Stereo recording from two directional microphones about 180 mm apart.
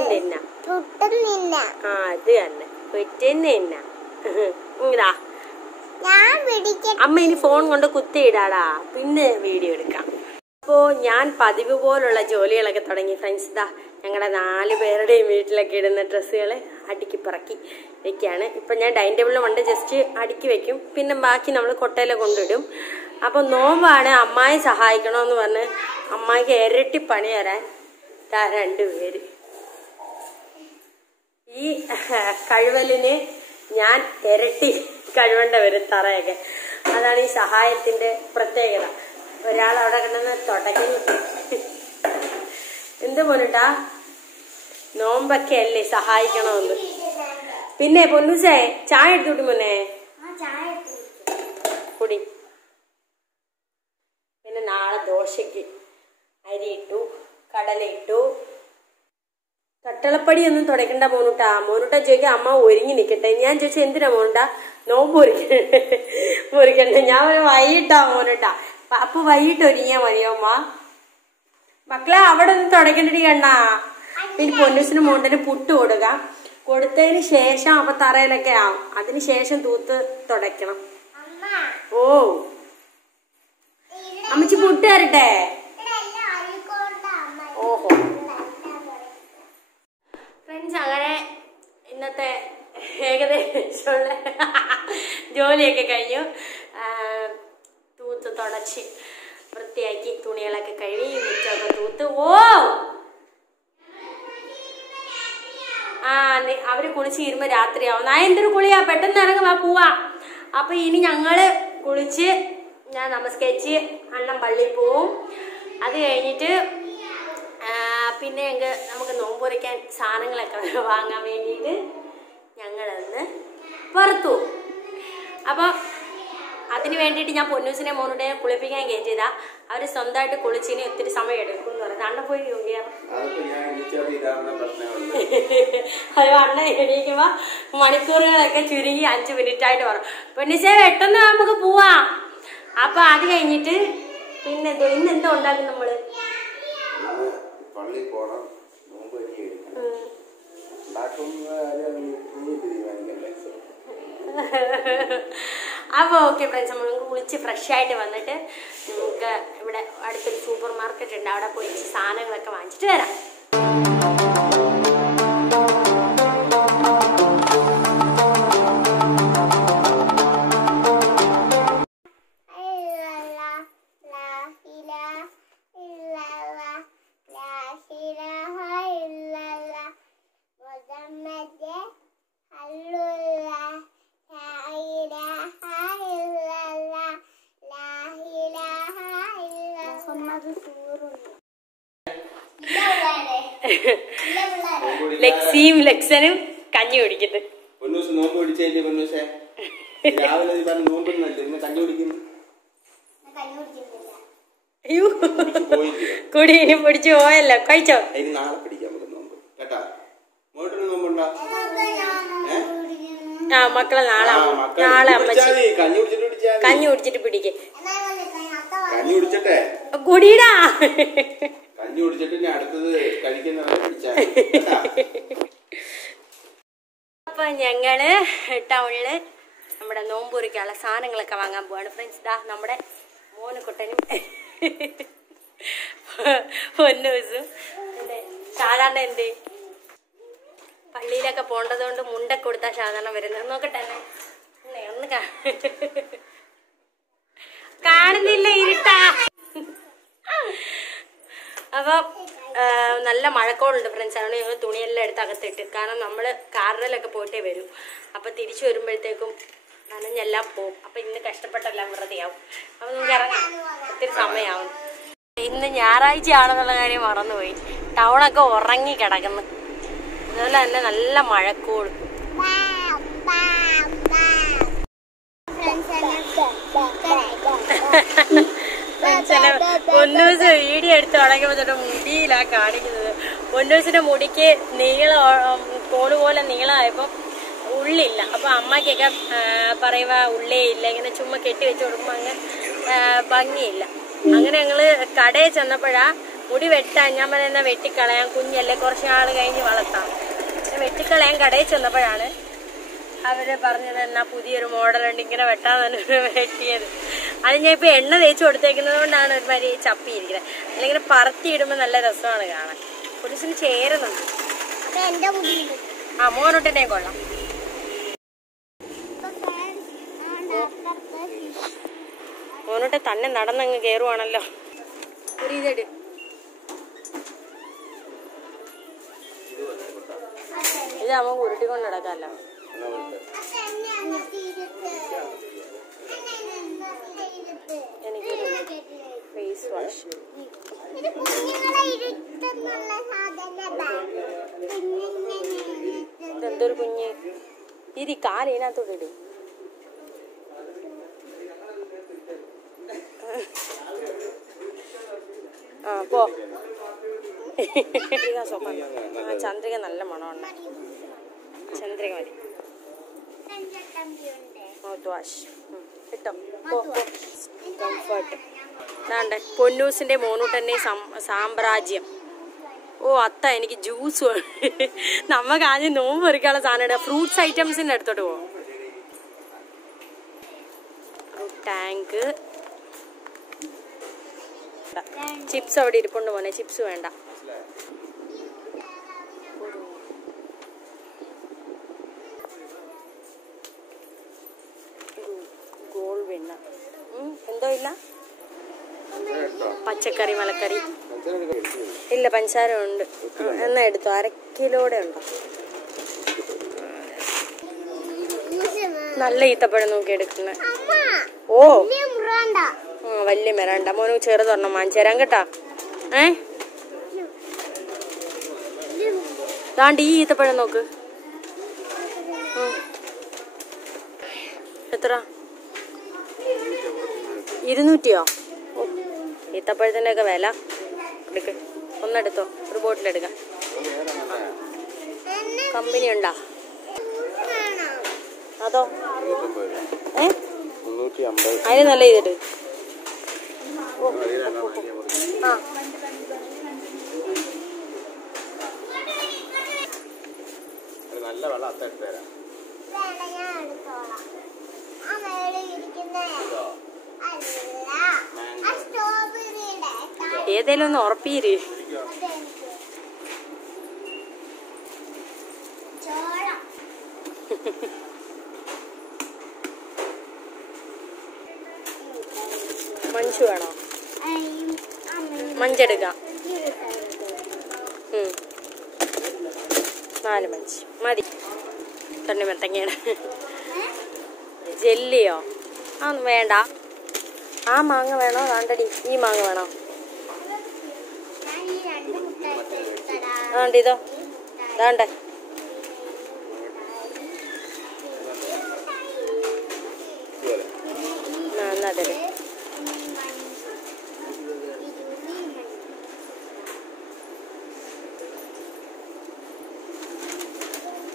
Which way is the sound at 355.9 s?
10° right (ahead or behind).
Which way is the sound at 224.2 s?
5° right (ahead or behind).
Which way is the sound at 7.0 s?
Centre (ahead or behind).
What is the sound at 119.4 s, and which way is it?
A woman's voice, centre (ahead or behind).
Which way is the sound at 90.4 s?
Centre (ahead or behind).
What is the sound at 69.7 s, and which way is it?
A woman's voice, 15° right (ahead or behind).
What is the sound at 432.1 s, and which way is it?
Speech, 10° right (ahead or behind).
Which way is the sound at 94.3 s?
Centre (ahead or behind).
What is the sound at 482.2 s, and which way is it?
Speech, 5° left (ahead or behind).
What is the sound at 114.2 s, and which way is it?
A woman's voice, 15° left (ahead or behind).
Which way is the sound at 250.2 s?
5° right (ahead or behind).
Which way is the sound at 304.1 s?
5° right (ahead or behind).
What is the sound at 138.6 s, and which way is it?
A woman's voice, 10° left (ahead or behind).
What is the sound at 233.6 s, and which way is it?
A woman's voice, 15° right (ahead or behind).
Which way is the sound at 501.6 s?
5° right (ahead or behind).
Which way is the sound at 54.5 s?
25° right (ahead or behind).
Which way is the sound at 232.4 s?
10° right (ahead or behind).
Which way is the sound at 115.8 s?
5° left (ahead or behind).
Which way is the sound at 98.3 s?
Centre (ahead or behind).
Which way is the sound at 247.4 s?
5° right (ahead or behind).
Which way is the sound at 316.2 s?
5° right (ahead or behind).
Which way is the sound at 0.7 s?
10° right (ahead or behind).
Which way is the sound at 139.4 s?
5° left (ahead or behind).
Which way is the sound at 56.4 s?
30° right (ahead or behind).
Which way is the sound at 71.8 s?
15° right (ahead or behind).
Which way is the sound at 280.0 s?
10° right (ahead or behind).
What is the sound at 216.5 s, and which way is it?
A child's voice, 5° left (ahead or behind).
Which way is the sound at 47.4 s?
15° right (ahead or behind).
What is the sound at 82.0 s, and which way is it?
A woman's voice, 10° right (ahead or behind).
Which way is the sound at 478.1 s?
Centre (ahead or behind).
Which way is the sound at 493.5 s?
5° left (ahead or behind).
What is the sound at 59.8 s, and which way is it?
A woman's voice, 15° right (ahead or behind).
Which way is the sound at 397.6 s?
15° right (ahead or behind).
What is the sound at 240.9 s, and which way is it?
A woman's voice, centre (ahead or behind).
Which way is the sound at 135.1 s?
30° left (ahead or behind).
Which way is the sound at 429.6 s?
5° right (ahead or behind).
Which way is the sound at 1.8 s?
5° left (ahead or behind).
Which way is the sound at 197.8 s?
35° right (ahead or behind).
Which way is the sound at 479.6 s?
Centre (ahead or behind).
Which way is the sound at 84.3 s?
10° right (ahead or behind).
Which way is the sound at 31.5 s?
10° left (ahead or behind).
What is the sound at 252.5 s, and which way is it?
A woman's voice, centre (ahead or behind).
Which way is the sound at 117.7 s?
Centre (ahead or behind).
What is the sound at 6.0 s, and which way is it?
A woman's voice, 15° right (ahead or behind).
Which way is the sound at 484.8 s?
5° right (ahead or behind).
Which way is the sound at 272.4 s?
35° left (ahead or behind).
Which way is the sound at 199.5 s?
5° left (ahead or behind).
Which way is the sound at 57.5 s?
15° right (ahead or behind).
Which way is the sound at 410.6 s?
65° right (ahead or behind).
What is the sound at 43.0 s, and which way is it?
A woman's voice, 15° left (ahead or behind).